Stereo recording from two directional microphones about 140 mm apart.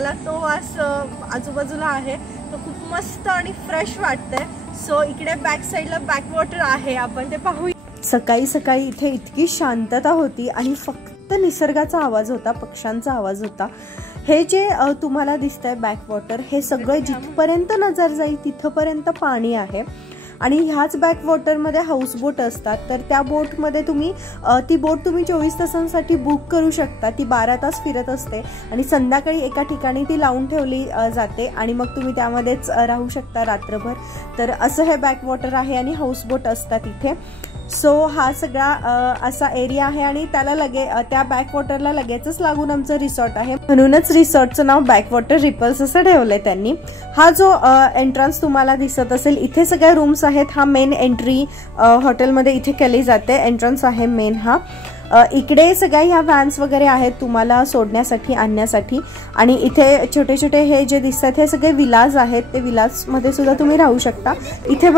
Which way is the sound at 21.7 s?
25° left (ahead or behind).